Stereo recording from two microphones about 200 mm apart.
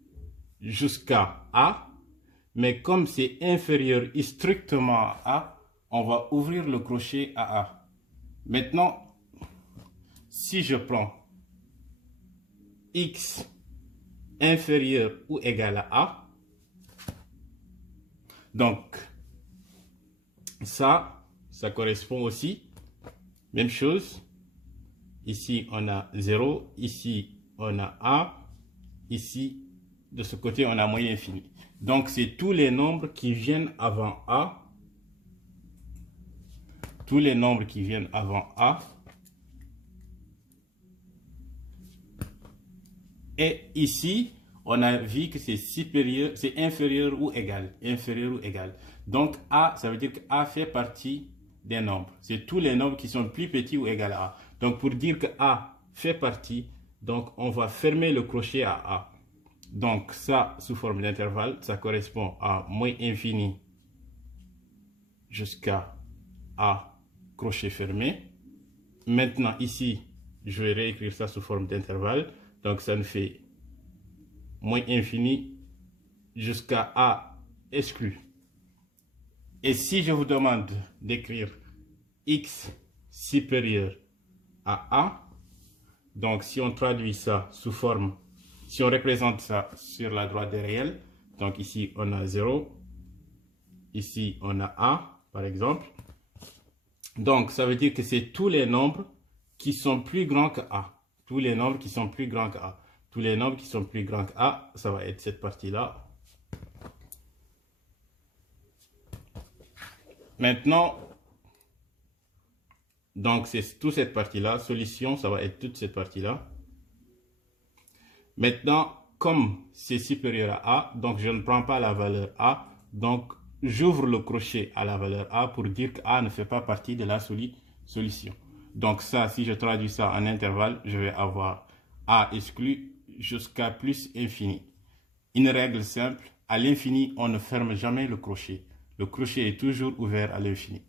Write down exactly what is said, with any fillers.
jusqu'à A, mais comme c'est inférieur strictement à A, on va ouvrir le crochet à A. Maintenant, si je prends X inférieur ou égal à A, donc ça, ça correspond aussi, même chose, ici on a zéro, ici on a A, ici de ce côté on a moyen infini. Donc c'est tous les nombres qui viennent avant A, tous les nombres qui viennent avant A, et ici on a vu que c'est supérieur, c'est inférieur ou égal, inférieur ou égal. Donc A, ça veut dire que A fait partie des nombres. C'est tous les nombres qui sont plus petits ou égaux à A. Donc pour dire que A fait partie, donc on va fermer le crochet à A. Donc ça, sous forme d'intervalle, ça correspond à moins infini jusqu'à A, crochet fermé. Maintenant ici, je vais réécrire ça sous forme d'intervalle. Donc ça nous fait moins infini jusqu'à A exclu. Et si je vous demande d'écrire X supérieur à A, donc si on traduit ça sous forme, si on représente ça sur la droite des réels, donc ici on a zéro, ici on a A par exemple, donc ça veut dire que c'est tous les nombres qui sont plus grands que A. Tous les nombres qui sont plus grands que A. Tous les nombres qui sont plus grands que A, ça va être cette partie-là. Maintenant, donc c'est toute cette partie-là. Solution, ça va être toute cette partie-là. Maintenant, comme c'est supérieur à A, donc je ne prends pas la valeur A. Donc, j'ouvre le crochet à la valeur A pour dire que A ne fait pas partie de la solution. Donc ça, si je traduis ça en intervalle, je vais avoir A exclu jusqu'à plus infini. Une règle simple, à l'infini, on ne ferme jamais le crochet. Le crochet est toujours ouvert à l'infini.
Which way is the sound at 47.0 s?
35° right (ahead or behind).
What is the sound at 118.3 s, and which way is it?
Speech, 30° right (ahead or behind).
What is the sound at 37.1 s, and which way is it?
A man's voice, 40° right (ahead or behind).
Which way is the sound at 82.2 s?
40° right (ahead or behind).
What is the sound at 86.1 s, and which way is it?
Speech, 40° right (ahead or behind).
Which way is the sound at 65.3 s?
35° right (ahead or behind).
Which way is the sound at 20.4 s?
30° right (ahead or behind).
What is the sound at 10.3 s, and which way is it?
Speech, 40° right (ahead or behind).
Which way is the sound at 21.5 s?
30° right (ahead or behind).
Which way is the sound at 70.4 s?
35° right (ahead or behind).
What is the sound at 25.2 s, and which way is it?
A man's voice, 30° right (ahead or behind).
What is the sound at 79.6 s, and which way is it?
Speech, 35° right (ahead or behind).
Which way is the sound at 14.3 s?
40° right (ahead or behind).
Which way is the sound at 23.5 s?
35° right (ahead or behind).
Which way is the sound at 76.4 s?
35° right (ahead or behind).